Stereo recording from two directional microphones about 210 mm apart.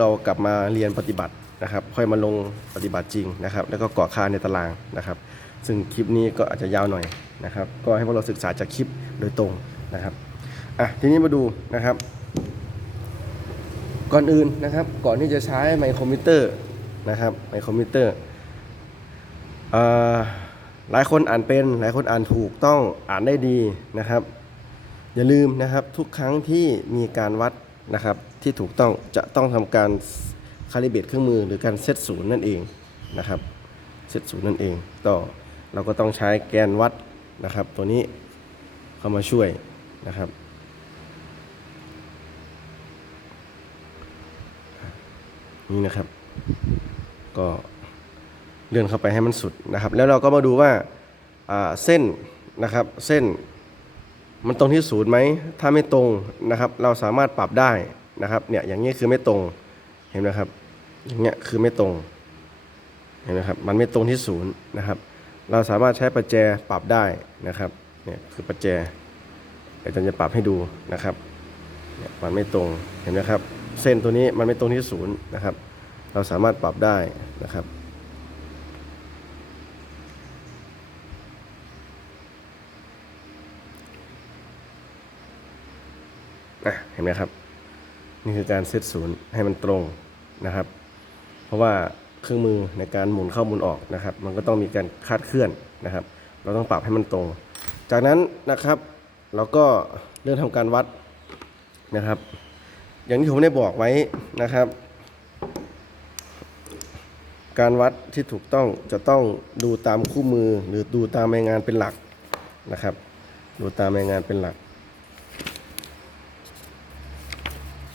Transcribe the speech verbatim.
เรากลับมาเรียนปฏิบัตินะครับค่อยมาลงปฏิบัติจริงนะครับแล้วก็ก่อค่าในตารางนะครับซึ่งคลิปนี้ก็อาจจะยาวหน่อยนะครับก็ให้พวกเราศึกษาจากคลิปโดยตรงนะครับอ่ะทีนี้มาดูนะครับก่อนอื่นนะครับก่อนที่จะใช้ไมโครมิเตอร์นะครับไมโครมิเตอร์หลายคนอ่านเป็นหลายคนอ่านถูกต้องอ่านได้ดีนะครับอย่าลืมนะครับทุกครั้งที่มีการวัดนะครับที่ถูกต้องจะต้องทำการคาลิเบรตเครื่องมือหรือการเซตศูนย์นั่นเองนะครับเซตศูนย์นั่นเองต่อเราก็ต้องใช้แกนวัดนะครับตัวนี้เข้ามาช่วยนะครับนี่นะครับก็เลื่อนเข้าไปให้มันสุดนะครับแล้วเราก็มาดูว่าเส้นนะครับเส้นมันตรงที่ศูนย์ไหมถ้าไม่ตรงนะครับเราสามารถปรับได้นะครับเนี่ยอย่างนี้คือไม่ตรงเห็นไหมครับอย่างเงี้ยคือไม่ตรงเห็นไหมครับมันไม่ตรงที่ศูนย์นะครับเราสามารถใช้ประแจปรับได้นะครับเนี่ยคือประแจเดี๋ยวจะปรับให้ดูนะครับเนี่ยมันไม่ตรงเห็นไหมครับเส้นตัวนี้มันไม่ตรงที่ศูนย์นะครับเราสามารถปรับได้นะครับเห็นไหมครับนี่คือการเซตศูนย์ให้มันตรงนะครับเพราะว่าเครื่องมือในการหมุนเข้าหมุนออกนะครับมันก็ต้องมีการคลาดเคลื่อนนะครับเราต้องปรับให้มันตรงจากนั้นนะครับเราก็เริ่มทำการวัดนะครับอย่างที่ผมได้บอกไว้นะครับการวัดที่ถูกต้องจะต้องดูตามคู่มือหรือดูตามรายงานเป็นหลักนะครับดูตามรายงานเป็นหลัก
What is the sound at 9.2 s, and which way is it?
Speech, 20° left (ahead or behind).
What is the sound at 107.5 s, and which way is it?
A man's voice, 10° left (ahead or behind).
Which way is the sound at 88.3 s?
10° left (ahead or behind).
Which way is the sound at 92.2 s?
25° left (ahead or behind).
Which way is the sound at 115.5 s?
30° left (ahead or behind).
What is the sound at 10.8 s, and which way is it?
Speech, 5° left (ahead or behind).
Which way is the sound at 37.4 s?
30° left (ahead or behind).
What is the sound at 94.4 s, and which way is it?
A man's voice, 10° left (ahead or behind).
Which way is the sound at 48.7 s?
Centre (ahead or behind).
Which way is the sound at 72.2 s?
5° left (ahead or behind).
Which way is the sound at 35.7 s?
10° left (ahead or behind).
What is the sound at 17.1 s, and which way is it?
Speech, 20° left (ahead or behind).